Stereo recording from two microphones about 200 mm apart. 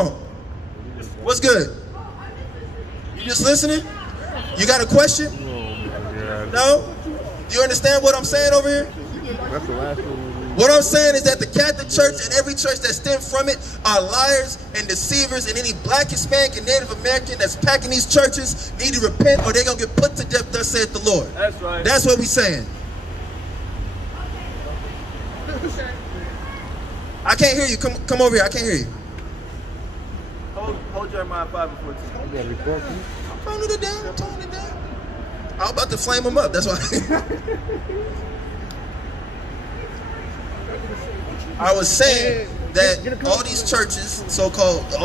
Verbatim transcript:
What's good? You just listening? You got a question? No? You understand what I'm saying over here? That's the last one. What I'm saying is that the Catholic Church and every church that stems from it are liars and deceivers, and any black, Hispanic, and Native American that's packing these churches need to repent or they're going to get put to death, thus saith the Lord. That's right. That's what we're saying. I can't hear you. Come come over here. I can't hear you. Hold, hold Jeremiah five and fourteen. You got to record me? I'm toning it down. I'm toning it down. I'm about to flame them up. That's why. I was saying that all these churches, so-called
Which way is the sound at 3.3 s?
Centre (ahead or behind).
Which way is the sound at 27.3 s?
Centre (ahead or behind).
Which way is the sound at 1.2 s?
Centre (ahead or behind).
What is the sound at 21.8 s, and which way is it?
A man's voice, centre (ahead or behind).